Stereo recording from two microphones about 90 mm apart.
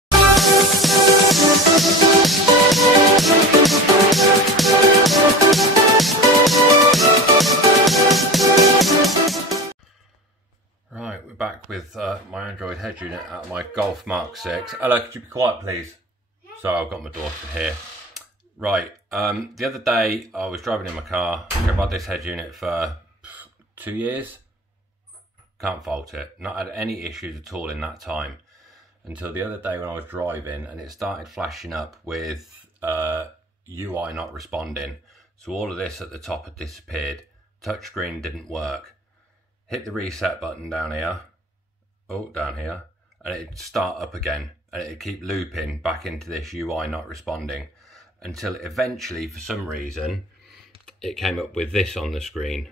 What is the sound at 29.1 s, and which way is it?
Speech, 20° right (ahead or behind).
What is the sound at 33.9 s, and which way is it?
Speech, 10° right (ahead or behind).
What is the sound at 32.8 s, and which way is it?
Speech, 25° right (ahead or behind).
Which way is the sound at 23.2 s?
20° right (ahead or behind).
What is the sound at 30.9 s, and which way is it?
Speech, centre (ahead or behind).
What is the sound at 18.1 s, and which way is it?
Speech, centre (ahead or behind).